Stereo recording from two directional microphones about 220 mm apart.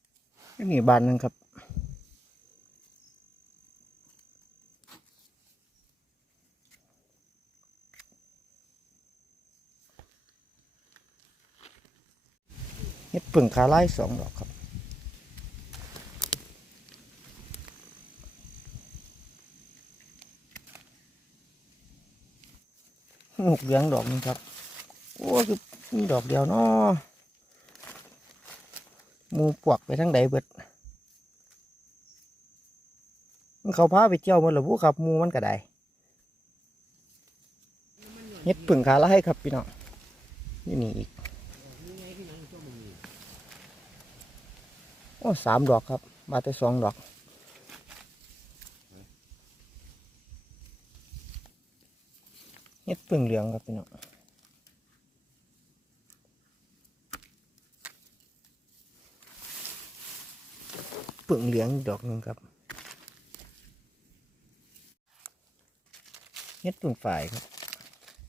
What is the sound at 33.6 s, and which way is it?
Speech, 5° left (ahead or behind).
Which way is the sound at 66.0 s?
Centre (ahead or behind).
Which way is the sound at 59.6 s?
10° right (ahead or behind).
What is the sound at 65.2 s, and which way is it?
Biting, 5° left (ahead or behind).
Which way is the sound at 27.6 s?
5° left (ahead or behind).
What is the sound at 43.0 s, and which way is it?
Walk, centre (ahead or behind).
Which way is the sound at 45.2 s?
10° left (ahead or behind).